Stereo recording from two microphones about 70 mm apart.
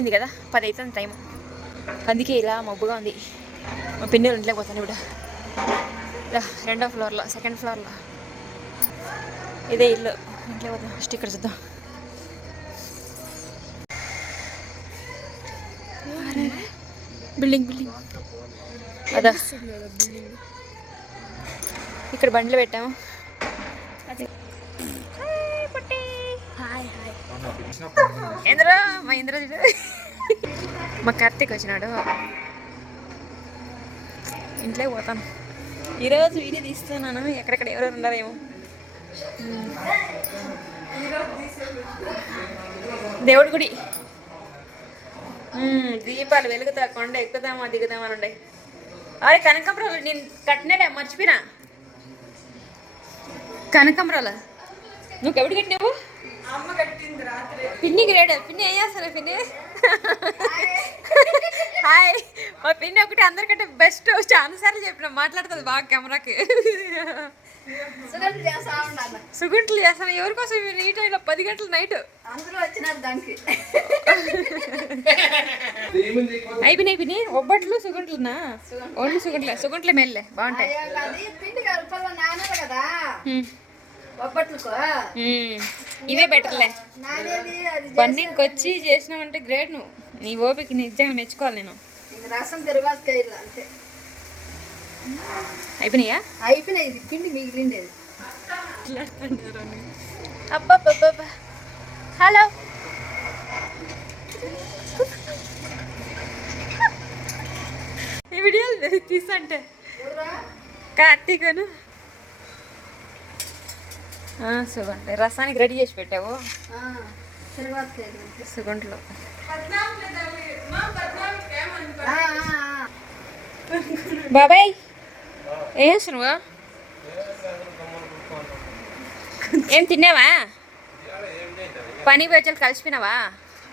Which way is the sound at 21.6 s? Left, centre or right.
Centre.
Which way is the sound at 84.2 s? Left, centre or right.
Centre.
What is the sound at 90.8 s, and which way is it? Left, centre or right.
Speech, centre.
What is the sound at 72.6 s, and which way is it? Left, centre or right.
A woman's voice, centre.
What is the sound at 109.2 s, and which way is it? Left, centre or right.
A woman's voice, right.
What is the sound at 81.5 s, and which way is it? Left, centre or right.
Speech, centre.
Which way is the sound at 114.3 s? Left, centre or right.
Centre.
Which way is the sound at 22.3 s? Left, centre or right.
Right.